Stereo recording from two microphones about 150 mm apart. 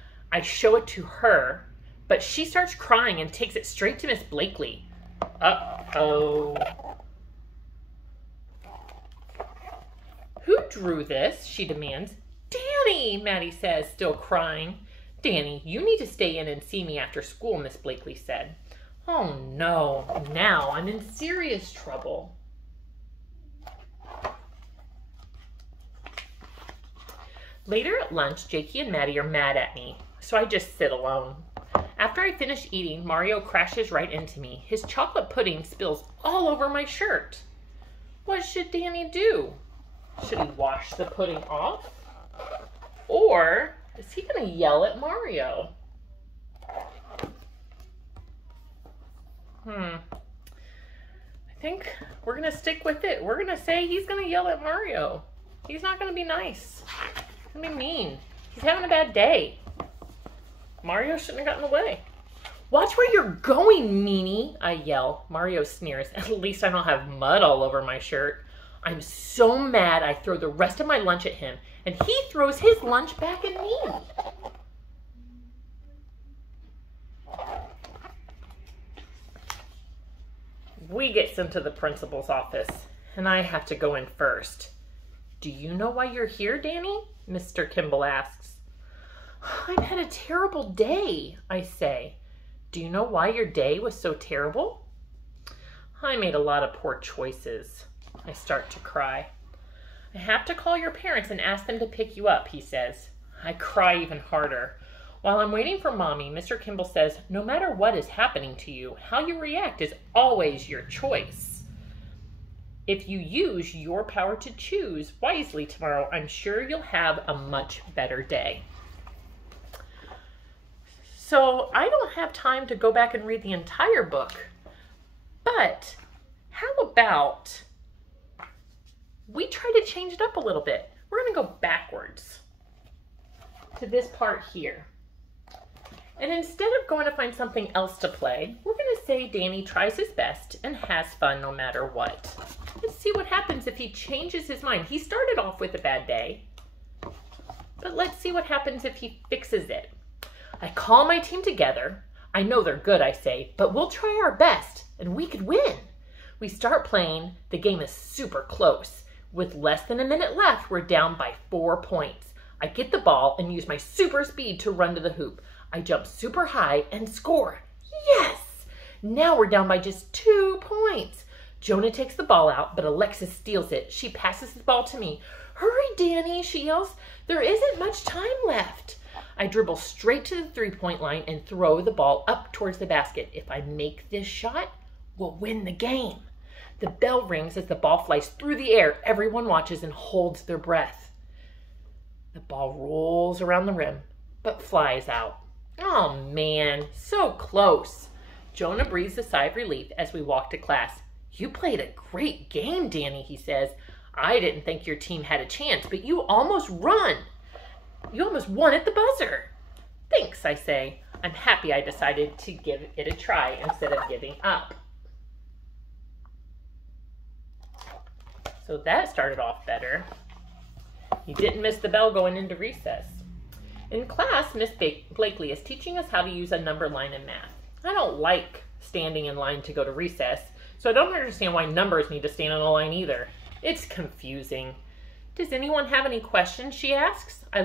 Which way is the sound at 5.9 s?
10° left (ahead or behind).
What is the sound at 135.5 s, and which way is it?
Speech, 15° left (ahead or behind).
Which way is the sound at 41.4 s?
5° left (ahead or behind).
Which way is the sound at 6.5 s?
Centre (ahead or behind).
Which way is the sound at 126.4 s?
5° left (ahead or behind).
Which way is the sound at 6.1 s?
20° left (ahead or behind).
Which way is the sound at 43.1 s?
5° left (ahead or behind).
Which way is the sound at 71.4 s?
10° left (ahead or behind).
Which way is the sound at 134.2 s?
20° left (ahead or behind).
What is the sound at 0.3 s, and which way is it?
Speech, 15° left (ahead or behind).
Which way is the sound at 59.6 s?
30° right (ahead or behind).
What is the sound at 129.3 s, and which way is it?
Speech, 10° left (ahead or behind).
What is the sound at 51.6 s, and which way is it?
Speech, 10° left (ahead or behind).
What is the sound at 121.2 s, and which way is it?
A woman's voice, 5° left (ahead or behind).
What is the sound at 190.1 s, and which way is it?
A woman's voice, 10° left (ahead or behind).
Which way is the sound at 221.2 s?
10° left (ahead or behind).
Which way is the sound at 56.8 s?
5° right (ahead or behind).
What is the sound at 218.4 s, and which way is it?
Speech, 10° left (ahead or behind).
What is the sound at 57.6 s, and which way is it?
Speech, 15° left (ahead or behind).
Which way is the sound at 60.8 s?
5° left (ahead or behind).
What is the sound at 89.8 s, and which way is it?
Speech, 15° left (ahead or behind).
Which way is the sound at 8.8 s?
15° left (ahead or behind).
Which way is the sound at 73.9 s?
20° left (ahead or behind).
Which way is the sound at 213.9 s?
15° left (ahead or behind).